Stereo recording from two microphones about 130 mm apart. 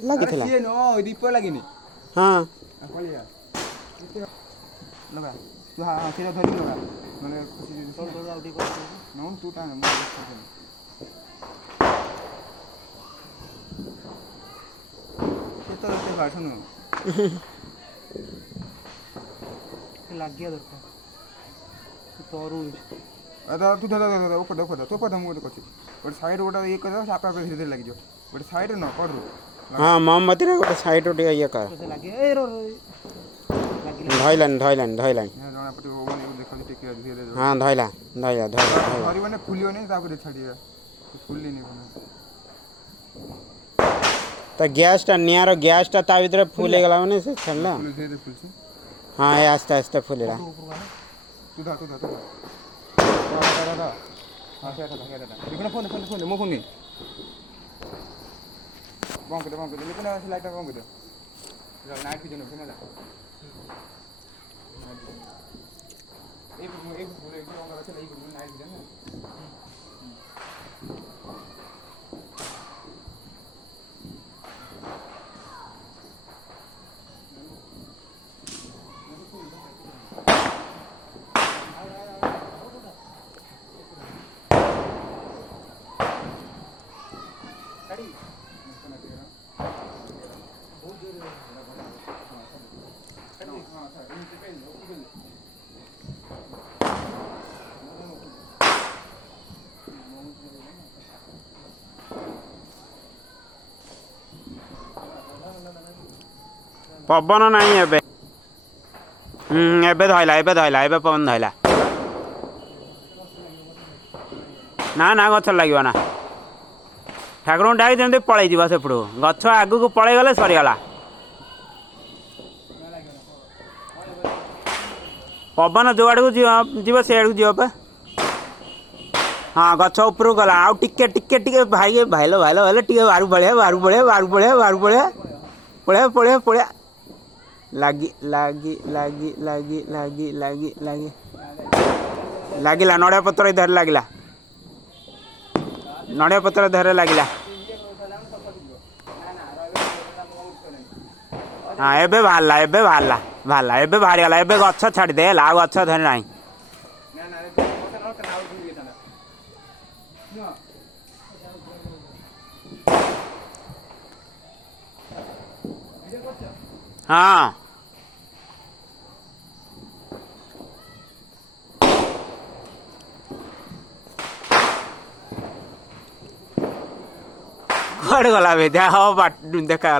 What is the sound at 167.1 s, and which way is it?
Speech, 10° right (ahead or behind).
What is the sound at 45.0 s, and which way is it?
Speech, 40° right (ahead or behind).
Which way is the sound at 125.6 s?
15° right (ahead or behind).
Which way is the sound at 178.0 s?
Centre (ahead or behind).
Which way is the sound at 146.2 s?
20° right (ahead or behind).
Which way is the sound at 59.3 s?
25° right (ahead or behind).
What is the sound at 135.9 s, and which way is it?
A man's voice, 25° right (ahead or behind).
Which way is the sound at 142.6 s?
25° right (ahead or behind).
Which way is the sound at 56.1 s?
55° right (ahead or behind).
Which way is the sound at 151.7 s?
20° right (ahead or behind).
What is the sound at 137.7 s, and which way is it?
A man's voice, 25° right (ahead or behind).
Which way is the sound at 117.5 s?
15° right (ahead or behind).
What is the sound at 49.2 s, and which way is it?
Speech, 40° right (ahead or behind).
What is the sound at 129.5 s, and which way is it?
Speech, 25° right (ahead or behind).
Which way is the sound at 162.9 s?
90° right.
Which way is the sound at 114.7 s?
10° right (ahead or behind).